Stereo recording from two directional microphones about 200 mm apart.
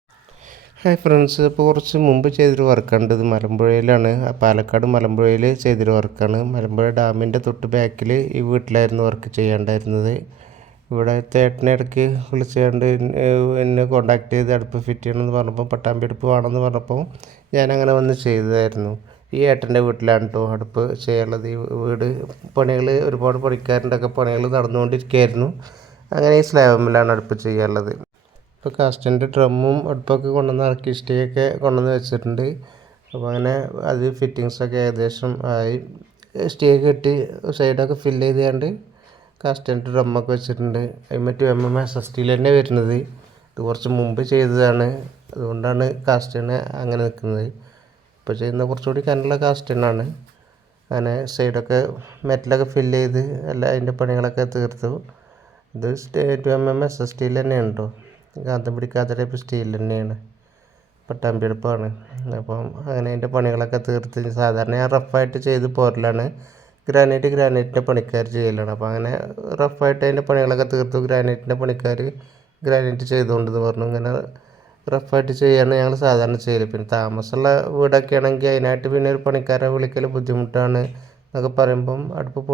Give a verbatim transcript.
Hi friends, ഇപ്പോൾ കുറച്ച് മുമ്പ് ചെയ്തൊരു വർക്കുണ്ട്. ഇത് മലമ്പുഴയിലാണ്, പാലക്കാട് മലമ്പുഴയിൽ ചെയ്തൊരു വർക്കാണ്. മലമ്പുഴ ഡാമിൻ്റെ തൊട്ട് ബാക്കിൽ ഈ വീട്ടിലായിരുന്നു വർക്ക് ചെയ്യേണ്ടായിരുന്നത്. ഇവിടെ ചേട്ടനെ ഇടയ്ക്ക് വിളിച്ചുകൊണ്ട് എന്നെ കോൺടാക്ട് ചെയ്ത് അടുപ്പ് ഫിറ്റ് ചെയ്യണമെന്ന് പറഞ്ഞപ്പോൾ പട്ടാമ്പി അടുപ്പ് വേണമെന്ന് പറഞ്ഞപ്പോൾ ഞാനങ്ങനെ വന്ന് ചെയ്തതായിരുന്നു. ഈ ഏട്ടൻ്റെ വീട്ടിലാണ് കേട്ടോ അടുപ്പ് ചെയ്യാനുള്ളത്. ഈ വീട് പണികൾ ഒരുപാട് പണിക്കാരൻ്റെയൊക്കെ പണികൾ നടന്നുകൊണ്ടിരിക്കുകയായിരുന്നു. അങ്ങനെ ഈ സ്ലാബിലാണ് അടുപ്പ് ചെയ്യാനുള്ളത്. ഇപ്പോൾ കാസ്റ്റിൻ്റെ ഡ്രമ്മും അടുപ്പൊക്കെ കൊണ്ടുവന്ന് ഇറക്കി സ്റ്റേയൊക്കെ കൊണ്ടുവന്ന് വെച്ചിട്ടുണ്ട്. അപ്പോൾ അങ്ങനെ അത് ഫിറ്റിങ്സൊക്കെ ഏകദേശം ആയി. സ്റ്റേ കെട്ടി സൈഡൊക്കെ ഫില്ല് ചെയ്തുകൊണ്ട് കാസ്റ്റിൻ്റെ ഡ്രമ്മൊക്കെ വെച്ചിട്ടുണ്ട്. അതിന് to M M S S ടിയിൽ തന്നെ വരുന്നത്. ഇത് കുറച്ച് മുമ്പ് ചെയ്തതാണ്, അതുകൊണ്ടാണ് കാസ്റ്റിന് അങ്ങനെ നിൽക്കുന്നത്. ഇപ്പോൾ ചെയ്യുന്ന കുറച്ചുകൂടി കനുള്ള കാസ്റ്റിനാണ്. അങ്ങനെ സൈഡൊക്കെ മെറ്റലൊക്കെ ഫില്ല് ചെയ്ത് എല്ലാ അതിൻ്റെ പണികളൊക്കെ തീർത്തു. ഇത് stay to M M S S ടിയിൽ തന്നെയാണ് കേട്ടോ, കാന്തം പിടിക്കാത്ത ടൈപ്പ് സ്റ്റീൽ തന്നെയാണ്, പട്ടാമ്പി അടുപ്പാണ്. അപ്പം അങ്ങനെ അതിൻ്റെ പണികളൊക്കെ തീർത്ത് സാധാരണ ഞാൻ റഫായിട്ട് ചെയ്ത് പോരലാണ്. ഗ്രാനൈറ്റ് ഗ്രാനൈറ്റിൻ്റെ പണിക്കാർ ചെയ്യലാണ്. അപ്പോൾ അങ്ങനെ റഫായിട്ട് അതിൻ്റെ പണികളൊക്കെ തീർത്തു. ഗ്രാനൈറ്റിൻ്റെ പണിക്കാർ ഗ്രാനൈറ്റ് ചെയ്തുകൊണ്ടെന്ന് പറഞ്ഞു. ഇങ്ങനെ റഫായിട്ട് ചെയ്യാണ് ഞങ്ങൾ സാധാരണ ചെയ്യൽ. പിന്നെ താമസമുള്ള വീടൊക്കെ ആണെങ്കിൽ അതിനായിട്ട് പിന്നെ ഒരു പണിക്കാരെ വിളിക്കൽ ബുദ്ധിമുട്ടാണ് എന്നൊക്കെ പറയുമ്പം അടുപ്പ്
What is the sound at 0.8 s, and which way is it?
Speech, 50° right (ahead or behind).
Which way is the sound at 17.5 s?
45° right (ahead or behind).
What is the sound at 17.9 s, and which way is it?
Speech, 25° right (ahead or behind).